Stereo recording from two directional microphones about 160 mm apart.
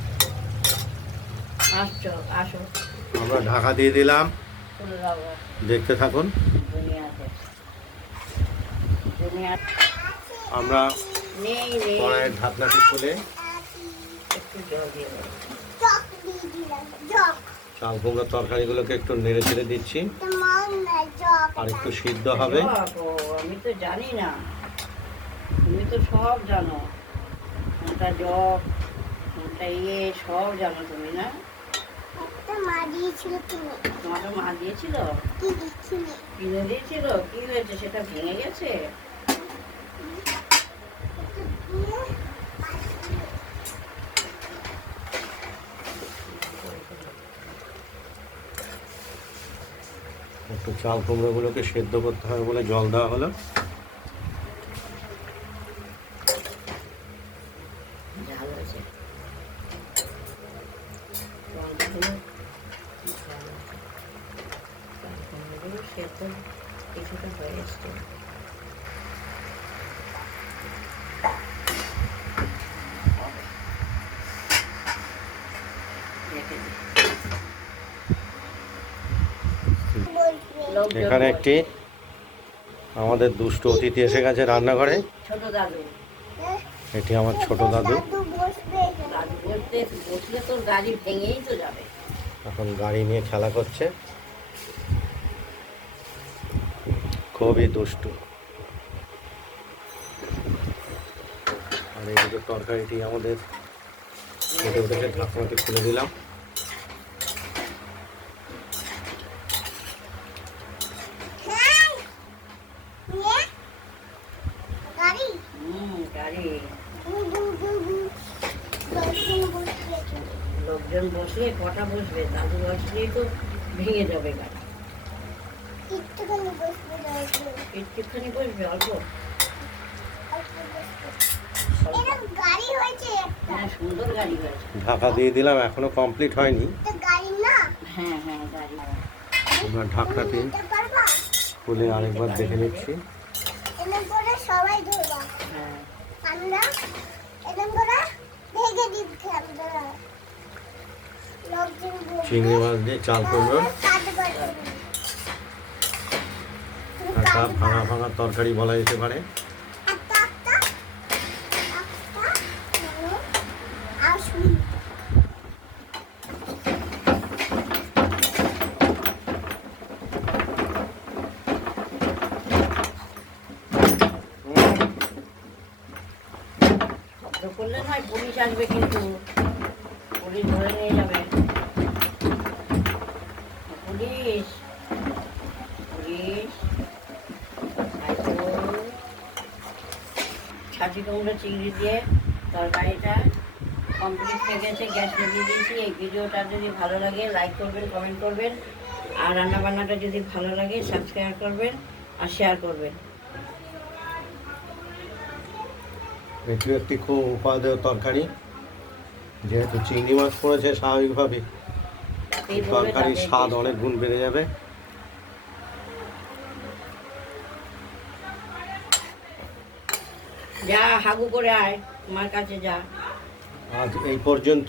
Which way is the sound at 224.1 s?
25° left (ahead or behind).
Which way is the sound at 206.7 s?
25° left (ahead or behind).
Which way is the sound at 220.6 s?
75° right (ahead or behind).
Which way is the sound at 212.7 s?
20° left (ahead or behind).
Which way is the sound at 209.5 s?
25° left (ahead or behind).